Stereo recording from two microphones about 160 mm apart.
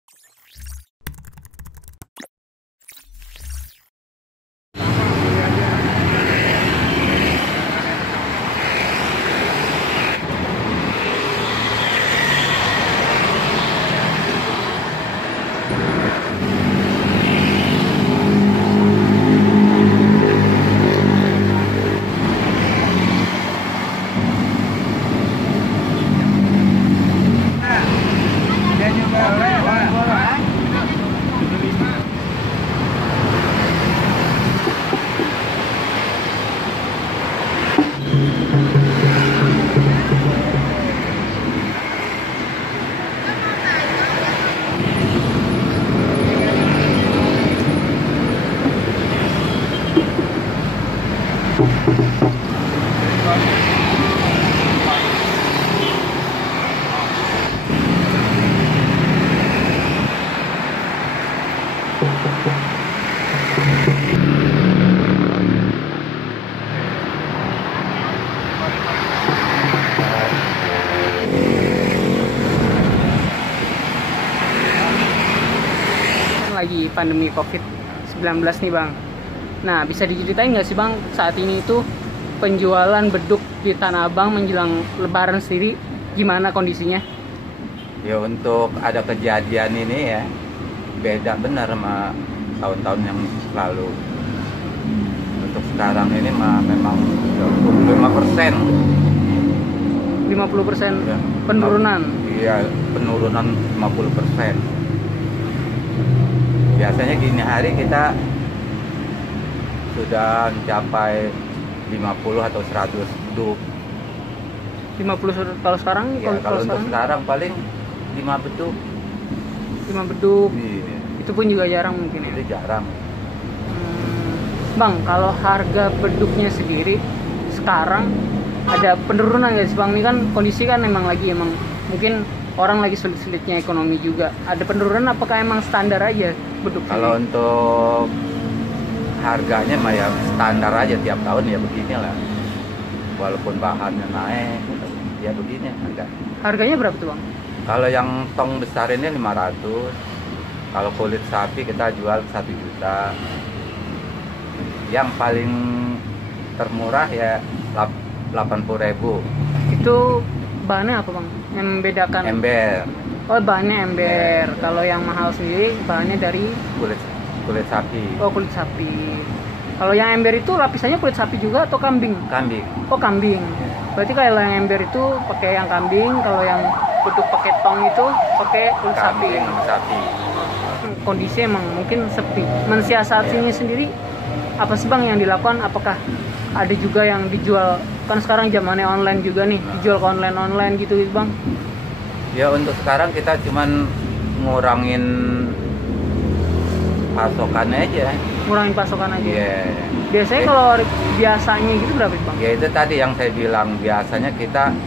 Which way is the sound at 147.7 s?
5° right (ahead or behind).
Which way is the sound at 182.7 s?
15° right (ahead or behind).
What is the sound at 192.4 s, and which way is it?
Speech, 5° right (ahead or behind).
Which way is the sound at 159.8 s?
20° right (ahead or behind).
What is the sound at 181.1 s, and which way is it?
Speech, 15° right (ahead or behind).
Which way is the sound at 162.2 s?
10° right (ahead or behind).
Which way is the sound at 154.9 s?
10° right (ahead or behind).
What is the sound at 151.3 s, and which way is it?
Speech, 5° right (ahead or behind).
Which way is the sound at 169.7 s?
20° right (ahead or behind).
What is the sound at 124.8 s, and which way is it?
Speech, 20° right (ahead or behind).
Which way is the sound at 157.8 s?
5° right (ahead or behind).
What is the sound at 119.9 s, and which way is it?
Speech, 20° right (ahead or behind).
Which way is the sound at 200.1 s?
15° right (ahead or behind).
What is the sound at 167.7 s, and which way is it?
Speech, 15° right (ahead or behind).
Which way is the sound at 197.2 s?
10° right (ahead or behind).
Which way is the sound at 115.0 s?
15° right (ahead or behind).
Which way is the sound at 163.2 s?
20° right (ahead or behind).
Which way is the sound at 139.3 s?
5° right (ahead or behind).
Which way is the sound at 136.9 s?
15° right (ahead or behind).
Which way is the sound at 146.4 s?
20° right (ahead or behind).